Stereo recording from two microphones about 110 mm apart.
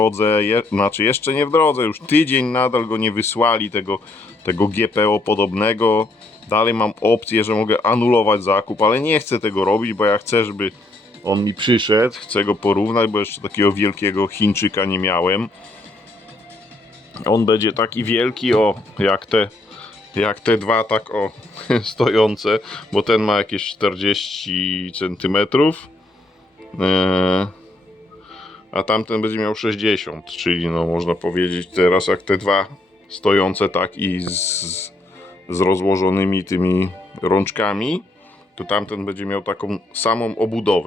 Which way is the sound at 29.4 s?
5° left (ahead or behind).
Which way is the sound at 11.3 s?
45° right (ahead or behind).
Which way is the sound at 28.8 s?
15° left (ahead or behind).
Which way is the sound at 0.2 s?
20° left (ahead or behind).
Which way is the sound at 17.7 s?
20° left (ahead or behind).